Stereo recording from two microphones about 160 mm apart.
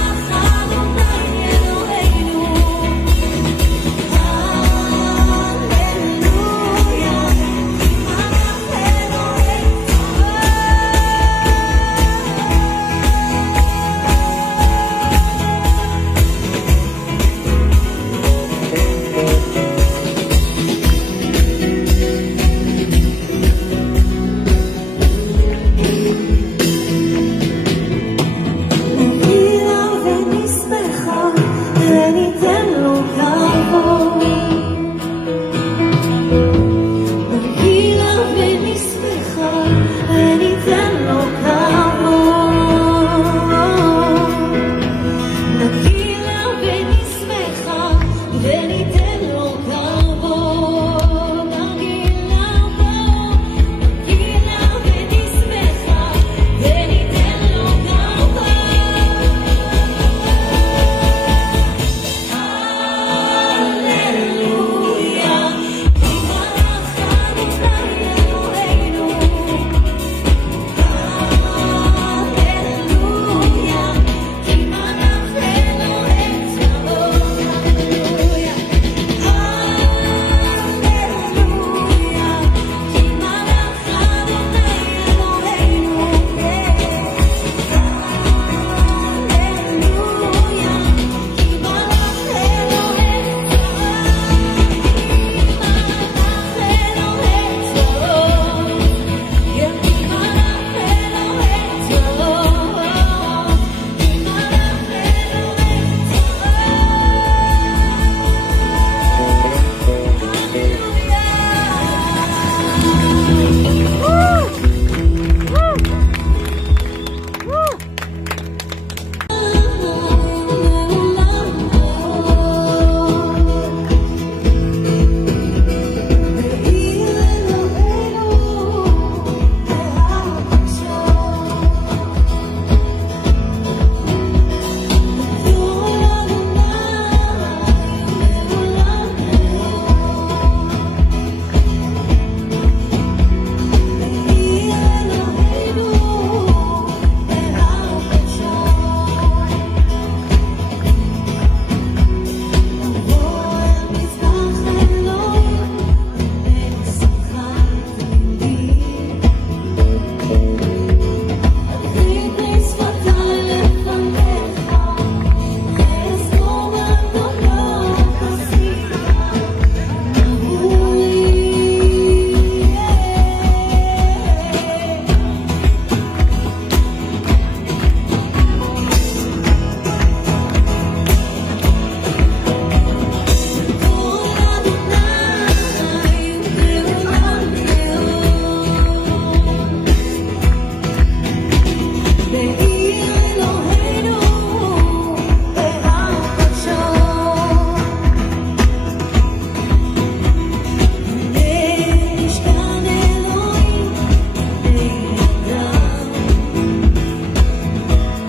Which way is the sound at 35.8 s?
10° left (ahead or behind).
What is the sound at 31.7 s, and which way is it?
Music, 15° left (ahead or behind).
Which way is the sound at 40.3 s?
Centre (ahead or behind).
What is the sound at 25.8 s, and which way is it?
Music, 55° left (ahead or behind).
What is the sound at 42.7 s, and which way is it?
Music, 10° right (ahead or behind).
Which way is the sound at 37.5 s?
25° left (ahead or behind).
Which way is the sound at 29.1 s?
25° left (ahead or behind).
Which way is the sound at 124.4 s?
60° left (ahead or behind).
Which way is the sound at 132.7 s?
30° left (ahead or behind).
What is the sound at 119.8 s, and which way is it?
Music, 35° left (ahead or behind).